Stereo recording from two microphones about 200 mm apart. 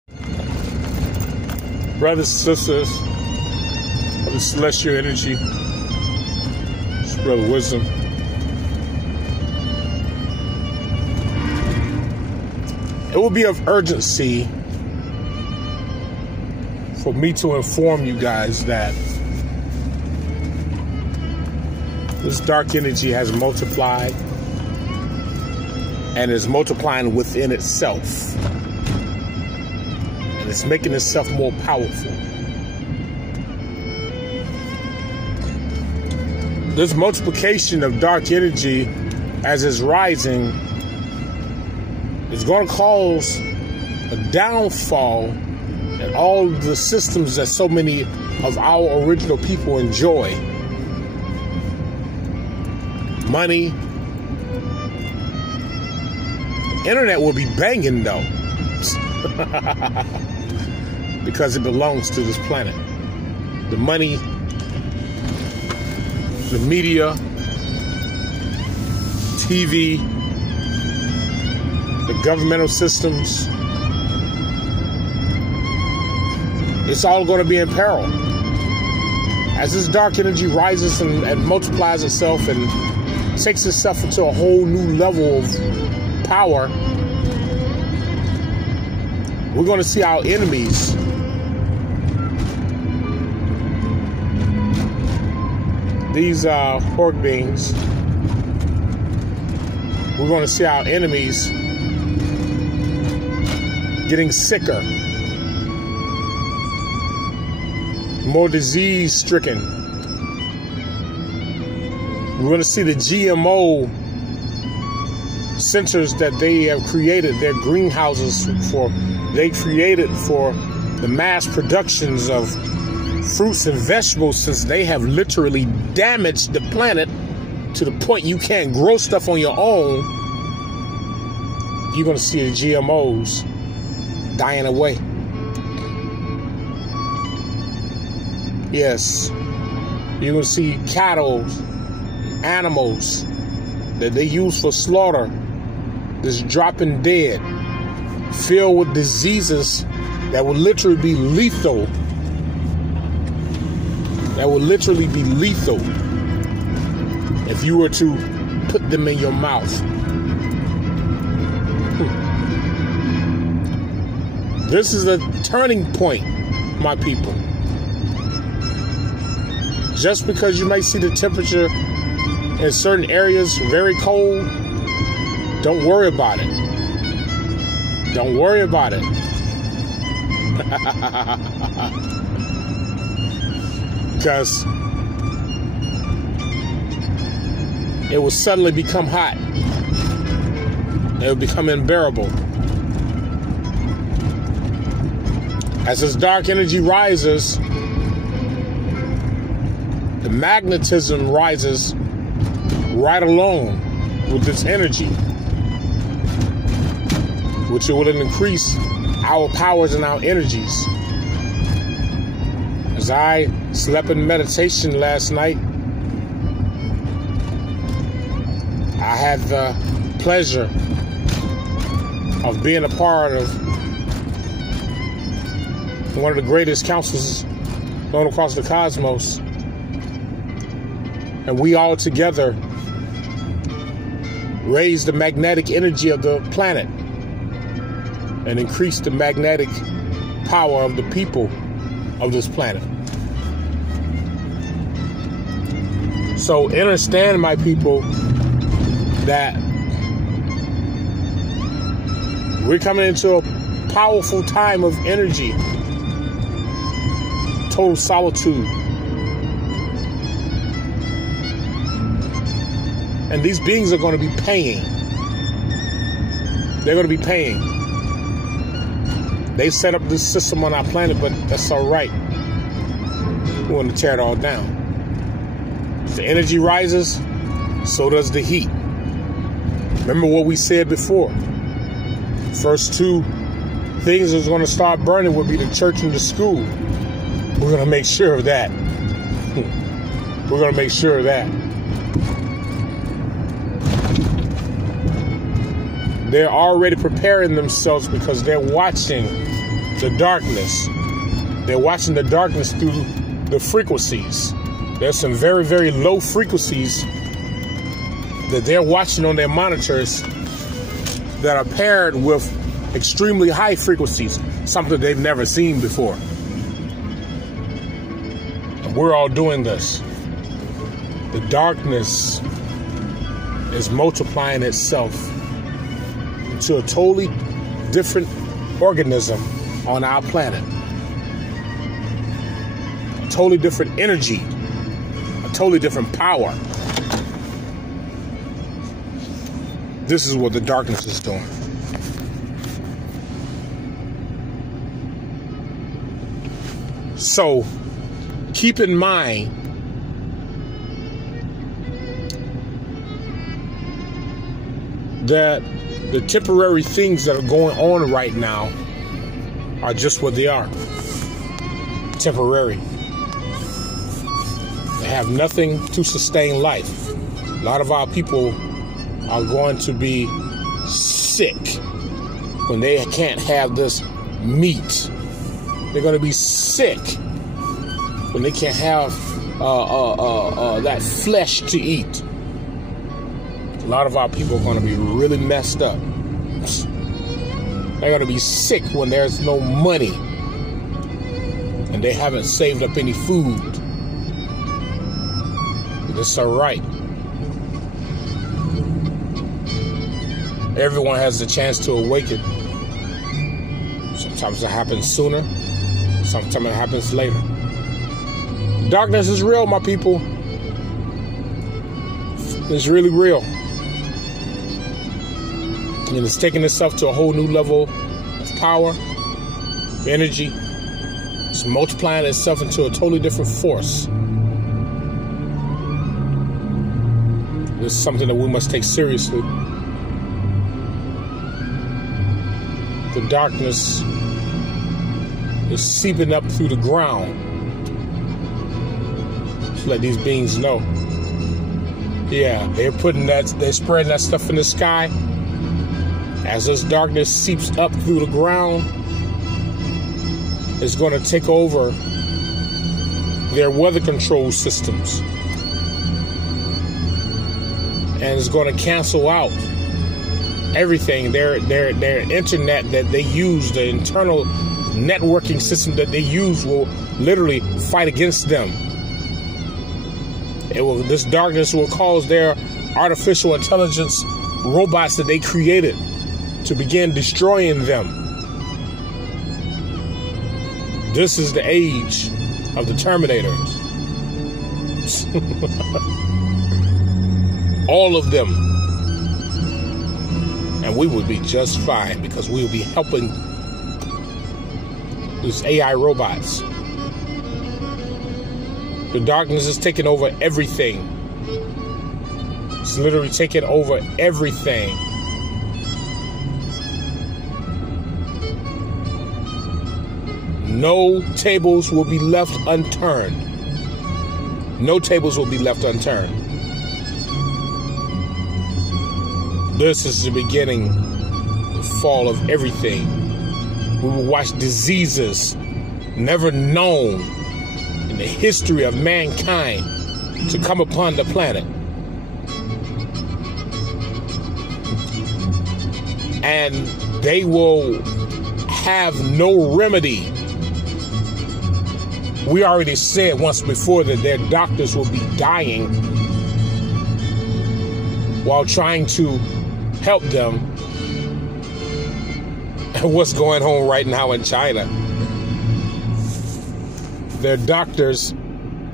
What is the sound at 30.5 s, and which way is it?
Speech, 15° left (ahead or behind).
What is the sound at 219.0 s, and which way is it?
Speech, 15° left (ahead or behind).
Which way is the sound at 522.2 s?
55° left (ahead or behind).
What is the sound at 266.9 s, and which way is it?
Speech, 15° left (ahead or behind).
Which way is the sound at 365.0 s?
25° left (ahead or behind).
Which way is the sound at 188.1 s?
20° left (ahead or behind).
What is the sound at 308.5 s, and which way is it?
Speech, 15° left (ahead or behind).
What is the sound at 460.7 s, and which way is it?
Speech, 60° left (ahead or behind).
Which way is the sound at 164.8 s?
90° left.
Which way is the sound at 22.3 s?
15° left (ahead or behind).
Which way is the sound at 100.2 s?
20° left (ahead or behind).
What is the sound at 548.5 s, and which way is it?
Speech, 50° left (ahead or behind).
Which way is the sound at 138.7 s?
15° left (ahead or behind).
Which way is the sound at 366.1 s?
65° left (ahead or behind).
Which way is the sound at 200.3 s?
20° left (ahead or behind).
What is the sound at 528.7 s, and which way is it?
Speech, 50° left (ahead or behind).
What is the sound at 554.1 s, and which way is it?
Speech, 40° left (ahead or behind).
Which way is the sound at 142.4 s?
20° left (ahead or behind).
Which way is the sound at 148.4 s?
20° left (ahead or behind).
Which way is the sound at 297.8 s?
40° left (ahead or behind).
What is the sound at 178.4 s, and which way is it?
Speech, 25° left (ahead or behind).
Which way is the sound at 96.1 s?
15° left (ahead or behind).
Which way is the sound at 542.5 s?
50° left (ahead or behind).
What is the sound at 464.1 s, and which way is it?
Speech, 45° left (ahead or behind).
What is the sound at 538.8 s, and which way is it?
Speech, 45° left (ahead or behind).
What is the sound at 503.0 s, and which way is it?
Speech, 60° left (ahead or behind).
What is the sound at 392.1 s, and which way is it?
Speech, 50° left (ahead or behind).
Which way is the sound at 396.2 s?
55° left (ahead or behind).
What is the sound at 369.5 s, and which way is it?
Speech, 25° left (ahead or behind).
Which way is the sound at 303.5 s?
20° left (ahead or behind).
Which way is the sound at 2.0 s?
15° left (ahead or behind).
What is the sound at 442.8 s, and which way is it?
Speech, 55° left (ahead or behind).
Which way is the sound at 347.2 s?
15° left (ahead or behind).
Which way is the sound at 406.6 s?
50° left (ahead or behind).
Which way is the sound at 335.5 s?
15° left (ahead or behind).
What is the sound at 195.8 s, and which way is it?
Speech, 20° left (ahead or behind).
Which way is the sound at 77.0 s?
20° left (ahead or behind).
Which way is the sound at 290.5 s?
20° left (ahead or behind).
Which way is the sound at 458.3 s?
30° left (ahead or behind).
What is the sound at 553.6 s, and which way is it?
Speech, 25° left (ahead or behind).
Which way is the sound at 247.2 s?
15° left (ahead or behind).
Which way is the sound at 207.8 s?
20° left (ahead or behind).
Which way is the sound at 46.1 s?
15° left (ahead or behind).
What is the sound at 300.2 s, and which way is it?
Speech, 15° left (ahead or behind).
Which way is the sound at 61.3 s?
15° left (ahead or behind).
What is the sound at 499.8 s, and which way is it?
Speech, 50° left (ahead or behind).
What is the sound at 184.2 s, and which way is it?
Speech, 25° left (ahead or behind).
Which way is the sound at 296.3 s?
15° left (ahead or behind).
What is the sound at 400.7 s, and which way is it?
Speech, 50° left (ahead or behind).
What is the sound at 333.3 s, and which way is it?
Speech, 15° left (ahead or behind).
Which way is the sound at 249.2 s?
15° left (ahead or behind).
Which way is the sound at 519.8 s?
55° left (ahead or behind).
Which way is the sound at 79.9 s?
20° left (ahead or behind).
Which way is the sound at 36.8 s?
15° left (ahead or behind).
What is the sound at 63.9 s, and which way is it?
Speech, 15° left (ahead or behind).